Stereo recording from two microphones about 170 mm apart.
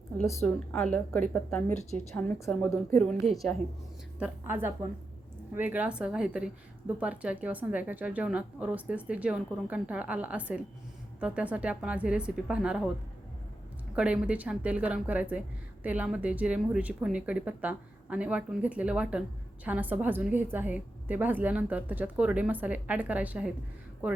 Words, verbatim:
लसूण, आलं, कढीपत्ता, मिरची छान मिक्सरमधून फिरवून घ्यायची आहे. तर आज आपण वेगळं असं काहीतरी दुपारच्या किंवा संध्याकाळच्या जेवणात रोज तेच ते जेवण करून कंटाळा आला असेल तर त्यासाठी आपण आज ही रेसिपी पाहणार आहोत. कढईमध्ये छान तेल गरम करायचं आहे. तेलामध्ये जिरे मोहरीची फोडणी, कढीपत्ता आणि वाटून घेतलेलं वाटण छान असं भाजून घ्यायचं आहे. ते भाजल्यानंतर त्याच्यात कोरडे मसाले ॲड करायचे आहेत. कोरडे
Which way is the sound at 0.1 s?
10° left (ahead or behind).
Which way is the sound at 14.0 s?
5° right (ahead or behind).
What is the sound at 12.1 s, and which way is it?
Speech, 5° right (ahead or behind).